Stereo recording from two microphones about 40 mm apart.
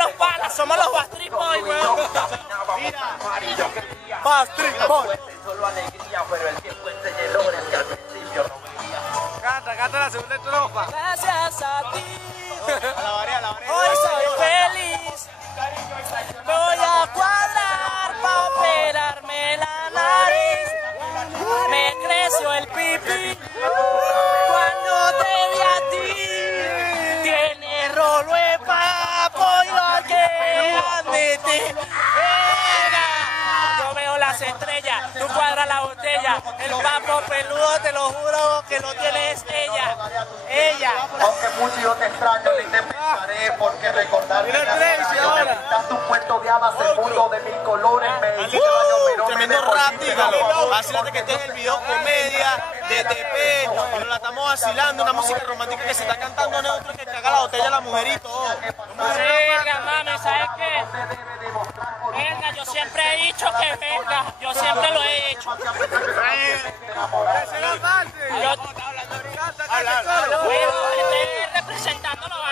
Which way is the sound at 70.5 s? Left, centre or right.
Centre.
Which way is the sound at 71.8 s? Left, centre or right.
Centre.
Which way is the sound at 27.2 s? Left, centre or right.
Centre.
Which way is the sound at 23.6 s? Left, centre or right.
Left.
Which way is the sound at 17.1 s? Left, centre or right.
Centre.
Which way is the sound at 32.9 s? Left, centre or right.
Centre.